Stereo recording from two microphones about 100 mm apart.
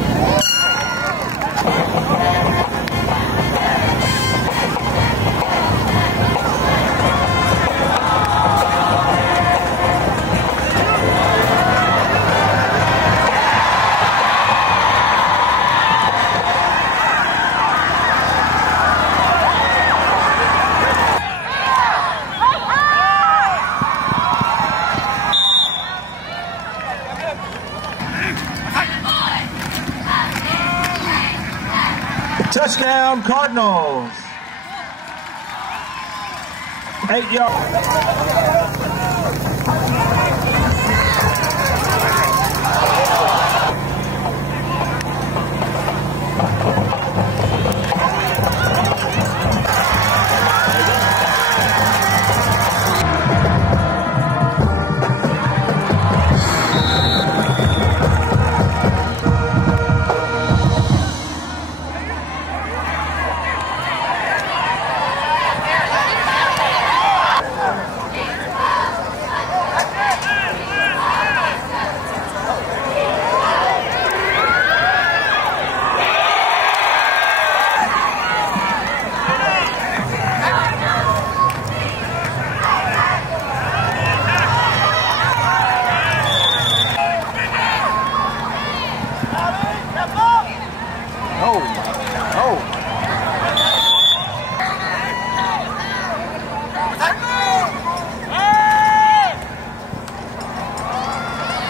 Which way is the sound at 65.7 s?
5° left (ahead or behind).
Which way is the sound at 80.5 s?
20° right (ahead or behind).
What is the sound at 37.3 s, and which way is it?
Speech, 30° right (ahead or behind).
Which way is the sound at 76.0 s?
20° left (ahead or behind).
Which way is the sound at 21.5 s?
20° right (ahead or behind).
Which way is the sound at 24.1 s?
30° right (ahead or behind).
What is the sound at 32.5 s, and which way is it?
Speech, 30° right (ahead or behind).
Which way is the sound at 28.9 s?
30° left (ahead or behind).